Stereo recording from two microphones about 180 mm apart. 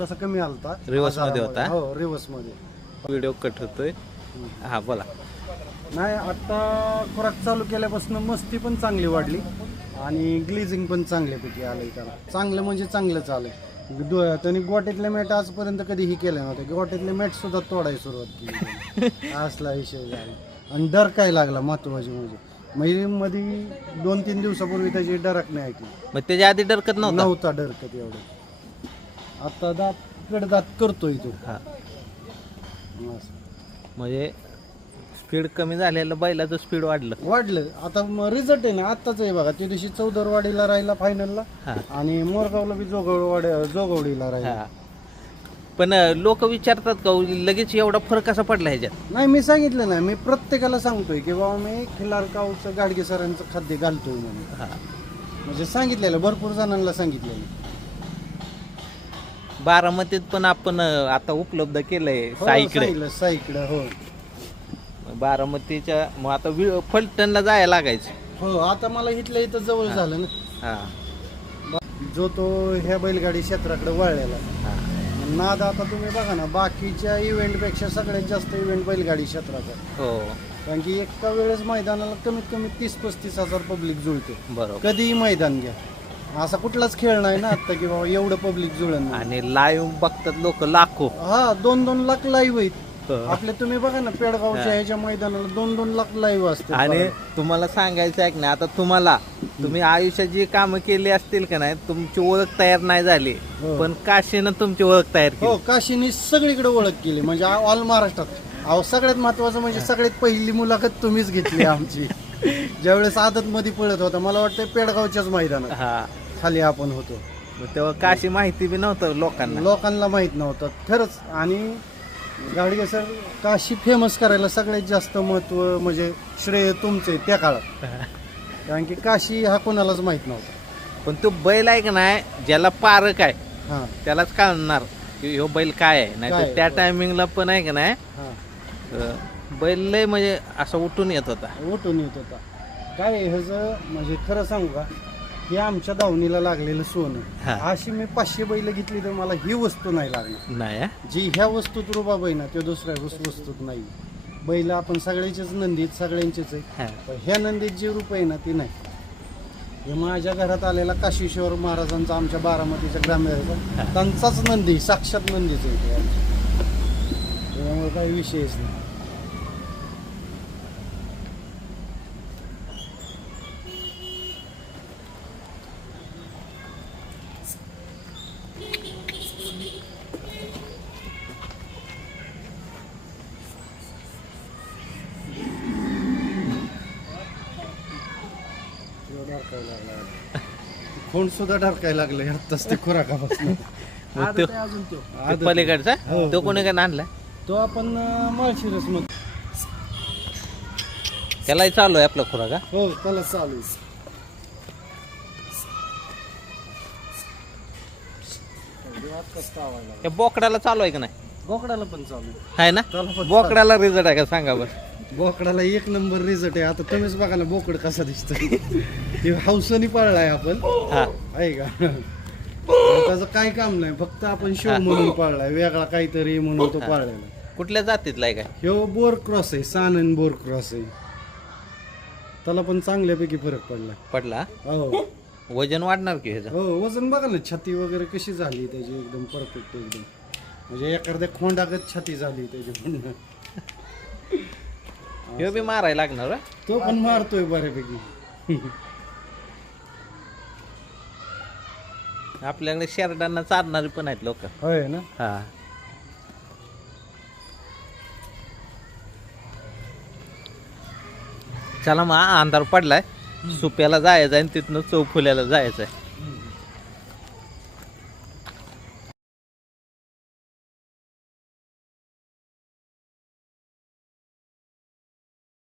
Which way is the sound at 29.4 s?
25° left (ahead or behind).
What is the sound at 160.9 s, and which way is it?
Speech, 25° left (ahead or behind).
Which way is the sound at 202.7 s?
55° right (ahead or behind).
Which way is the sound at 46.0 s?
5° right (ahead or behind).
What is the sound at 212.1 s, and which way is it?
Speech, centre (ahead or behind).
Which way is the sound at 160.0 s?
20° left (ahead or behind).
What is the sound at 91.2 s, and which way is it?
Speech, 20° left (ahead or behind).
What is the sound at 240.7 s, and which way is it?
Speech, 35° left (ahead or behind).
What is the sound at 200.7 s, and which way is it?
Music, 45° right (ahead or behind).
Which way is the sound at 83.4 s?
20° left (ahead or behind).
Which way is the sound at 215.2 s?
65° left (ahead or behind).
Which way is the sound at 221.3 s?
55° left (ahead or behind).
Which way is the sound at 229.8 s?
60° left (ahead or behind).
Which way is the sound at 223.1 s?
50° left (ahead or behind).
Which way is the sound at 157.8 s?
25° left (ahead or behind).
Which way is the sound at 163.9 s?
20° left (ahead or behind).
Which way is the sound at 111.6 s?
15° left (ahead or behind).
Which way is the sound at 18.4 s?
5° right (ahead or behind).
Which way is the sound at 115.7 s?
10° right (ahead or behind).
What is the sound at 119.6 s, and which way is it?
A man's voice, 20° left (ahead or behind).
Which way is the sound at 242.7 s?
45° left (ahead or behind).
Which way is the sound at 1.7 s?
20° left (ahead or behind).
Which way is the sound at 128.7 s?
15° left (ahead or behind).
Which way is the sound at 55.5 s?
20° left (ahead or behind).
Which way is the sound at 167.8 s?
30° left (ahead or behind).